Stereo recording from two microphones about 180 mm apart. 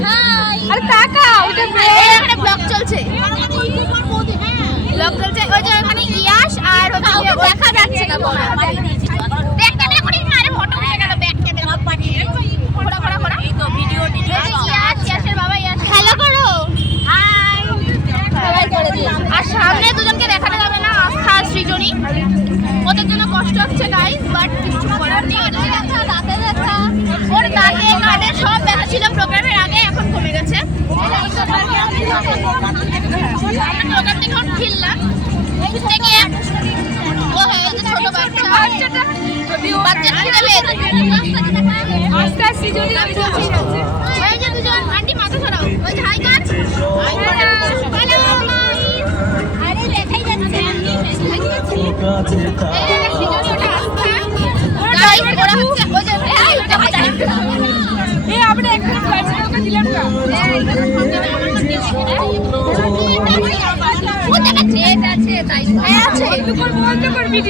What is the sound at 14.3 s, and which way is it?
Vehicle, centre (ahead or behind).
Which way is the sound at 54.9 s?
5° right (ahead or behind).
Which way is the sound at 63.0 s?
25° left (ahead or behind).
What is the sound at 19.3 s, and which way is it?
Vehicle, 5° left (ahead or behind).